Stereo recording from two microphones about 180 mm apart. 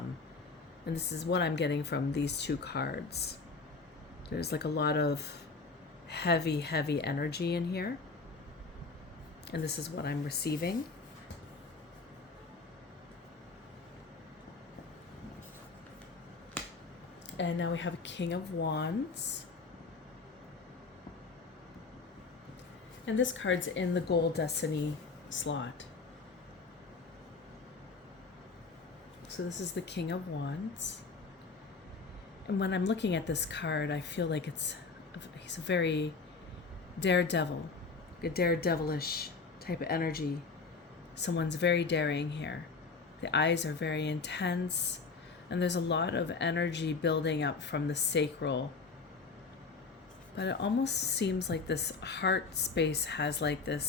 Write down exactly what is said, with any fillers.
And this is what I'm getting from these two cards. There's like a lot of heavy, heavy energy in here. And this is what I'm receiving. And now we have a King of Wands. And this card's in the Gold Destiny slot. So this is the King of Wands. And when I'm looking at this card, I feel like it's, he's a very daredevil, a daredevilish type of energy. Someone's very daring here. The eyes are very intense, and there's a lot of energy building up from the sacral. But it almost seems like this heart space has like this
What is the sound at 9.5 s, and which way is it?
Speech, 65° left (ahead or behind).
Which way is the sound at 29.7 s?
70° left (ahead or behind).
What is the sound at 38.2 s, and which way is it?
Speech, 60° left (ahead or behind).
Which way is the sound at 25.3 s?
90° left.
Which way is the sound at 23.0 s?
90° left.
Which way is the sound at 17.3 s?
90° left.